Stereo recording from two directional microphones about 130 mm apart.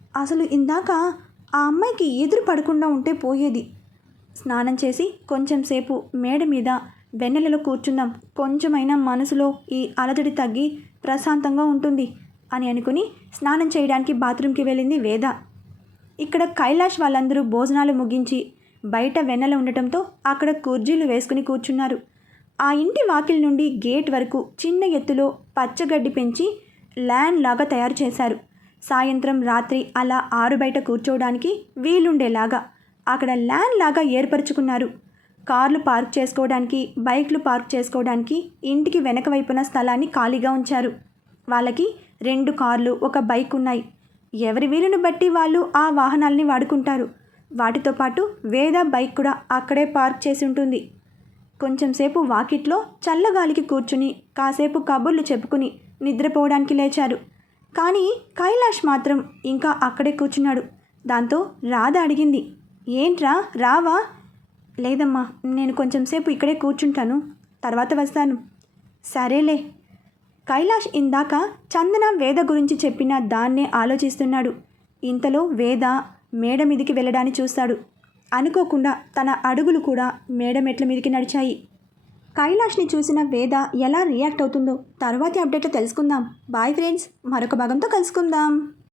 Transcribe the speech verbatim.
అసలు ఇందాక ఆ అమ్మాయికి ఎదురు పడకుండా ఉంటే పోయేది. స్నానం చేసి కొంచెం సేపు మేడ మీద వెన్నెలలో కూర్చుందాం, కొంచెమైనా మనసులో ఈ అలజడి తగ్గి ప్రశాంతంగా ఉంటుంది అని అనుకుని స్నానం చేయడానికి బాత్రూమ్కి వెళ్ళింది వేద. ఇక్కడ కైలాష్ వాళ్ళందరూ భోజనాలు ముగించి బయట వెన్నెల ఉండటంతో అక్కడ కుర్చీలు వేసుకుని కూర్చున్నారు. ఆ ఇంటి వాకిలి నుండి గేట్ వరకు చిన్న ఎత్తులో పచ్చగడ్డి పెంచి ల్యాండ్ లాగా తయారు చేశారు. సాయంత్రం రాత్రి అలా ఆరు బయట కూర్చోవడానికి వీలుండేలాగా అక్కడ ల్యాండ్ లాగా ఏర్పరచుకున్నారు. కార్లు పార్క్ చేసుకోవడానికి, బైక్లు పార్క్ చేసుకోవడానికి ఇంటికి వెనక వైపున స్థలాన్ని ఖాళీగా ఉంచారు. వాళ్ళకి రెండు కార్లు, ఒక బైక్ ఉన్నాయి. ఎవరి వీలును బట్టి వాళ్ళు ఆ వాహనాలని వాడుకుంటారు. వాటితో పాటు వేద బైక్ కూడా అక్కడే పార్క్ చేసి ఉంటుంది. కొంచెంసేపు వాకిట్లో చల్లగాలికి కూర్చుని కాసేపు కబుర్లు చెప్పుకుని నిద్రపోవడానికి లేచారు. కానీ కైలాష్ మాత్రం ఇంకా అక్కడే కూర్చున్నాడు. దాంతో రాధ అడిగింది, ఏంట్రా రావా? లేదమ్మా, నేను కొంచెంసేపు ఇక్కడే కూర్చుంటాను, తర్వాత వస్తాను. సరేలే. కైలాష్ ఇందాక చందన వేద గురించి చెప్పిన దాన్నే ఆలోచిస్తున్నాడు. ఇంతలో వేద మేడ మీదికి వెళ్ళడాన్ని చూస్తాడు. అనుకోకుండా తన అడుగులు కూడా మేడ మెట్ల మీదికి నడిచాయి. కైలాష్ని చూసిన వేద ఎలా రియాక్ట్ అవుతుందో తర్వాతి అప్డేట్లో తెలుసుకుందాం. బాయ్ ఫ్రెండ్స్, మరొక భాగంతో కలుసుకుందాం.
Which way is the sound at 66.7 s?
15° left (ahead or behind).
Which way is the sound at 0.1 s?
25° left (ahead or behind).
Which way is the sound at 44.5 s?
15° left (ahead or behind).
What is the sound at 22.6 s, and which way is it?
A woman's voice, 15° left (ahead or behind).